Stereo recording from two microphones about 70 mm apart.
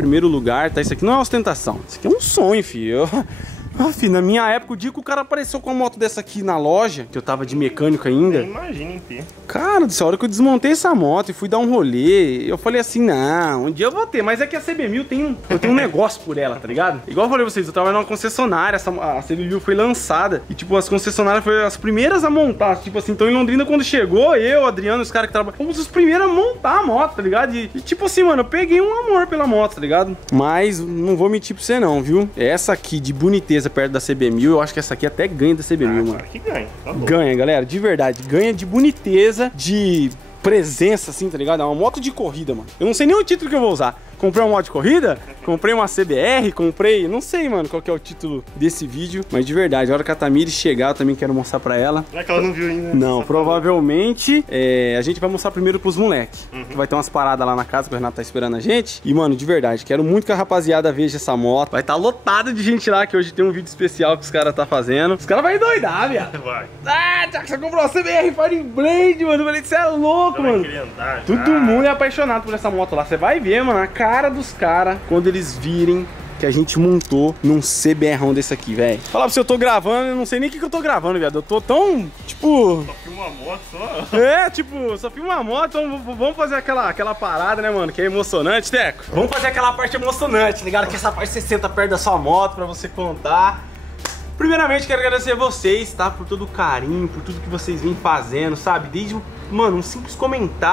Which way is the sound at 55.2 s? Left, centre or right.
Left.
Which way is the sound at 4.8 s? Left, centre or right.
Centre.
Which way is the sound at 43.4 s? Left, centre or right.
Centre.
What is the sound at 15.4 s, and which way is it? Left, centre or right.
Speech, centre.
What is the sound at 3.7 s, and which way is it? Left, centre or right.
Speech, left.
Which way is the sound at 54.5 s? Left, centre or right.
Centre.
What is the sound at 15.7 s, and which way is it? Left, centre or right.
Speech, centre.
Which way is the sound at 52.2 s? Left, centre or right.
Centre.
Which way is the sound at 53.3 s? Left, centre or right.
Left.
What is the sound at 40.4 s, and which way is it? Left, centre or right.
Speech, centre.